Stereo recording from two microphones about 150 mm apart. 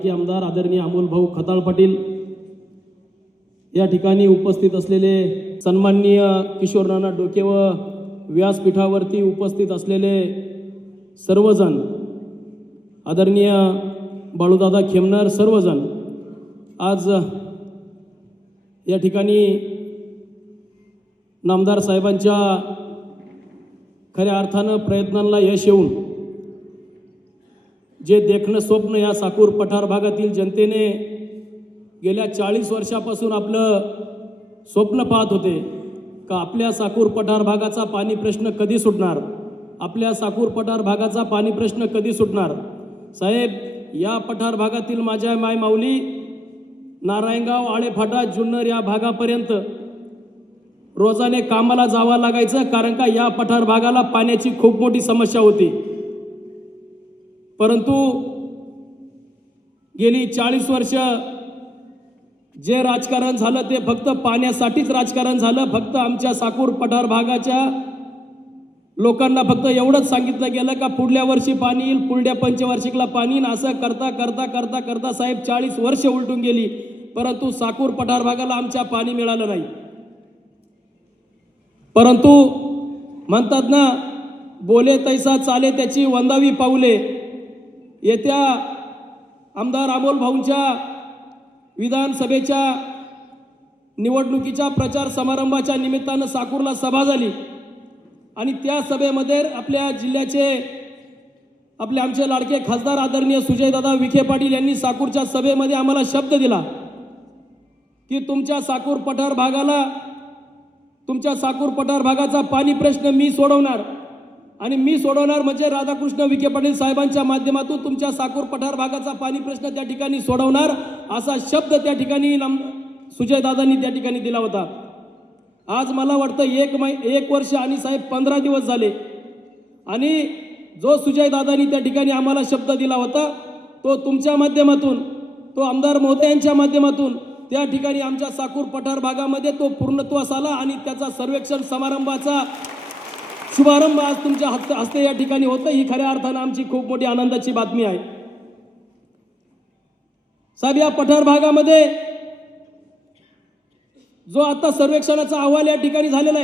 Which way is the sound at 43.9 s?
60° right (ahead or behind).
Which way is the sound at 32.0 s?
60° right (ahead or behind).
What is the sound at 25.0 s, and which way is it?
A man's voice, 60° right (ahead or behind).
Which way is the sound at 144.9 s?
60° right (ahead or behind).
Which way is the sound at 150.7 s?
60° right (ahead or behind).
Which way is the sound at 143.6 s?
10° right (ahead or behind).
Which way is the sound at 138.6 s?
10° right (ahead or behind).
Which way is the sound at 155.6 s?
60° right (ahead or behind).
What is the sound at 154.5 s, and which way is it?
A man's voice, 60° right (ahead or behind).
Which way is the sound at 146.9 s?
60° right (ahead or behind).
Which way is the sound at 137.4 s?
60° right (ahead or behind).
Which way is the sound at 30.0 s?
60° right (ahead or behind).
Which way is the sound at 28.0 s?
60° right (ahead or behind).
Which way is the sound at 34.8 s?
60° right (ahead or behind).